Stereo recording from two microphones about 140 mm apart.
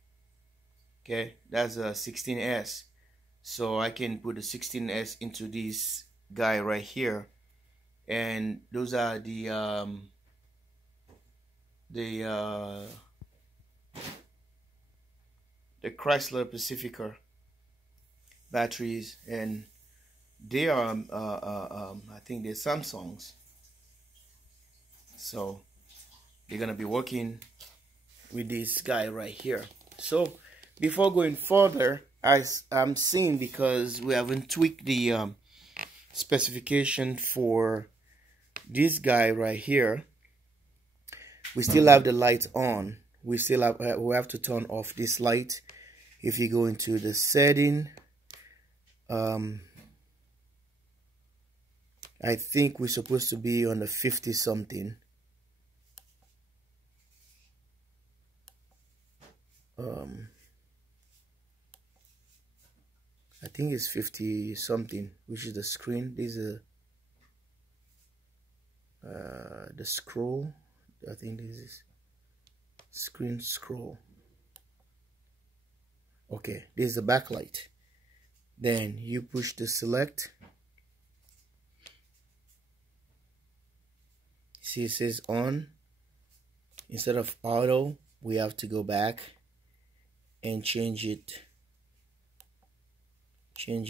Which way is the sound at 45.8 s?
20° right (ahead or behind).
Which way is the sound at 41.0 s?
20° right (ahead or behind).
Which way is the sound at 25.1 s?
Centre (ahead or behind).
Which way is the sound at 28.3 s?
15° right (ahead or behind).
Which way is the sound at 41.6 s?
20° right (ahead or behind).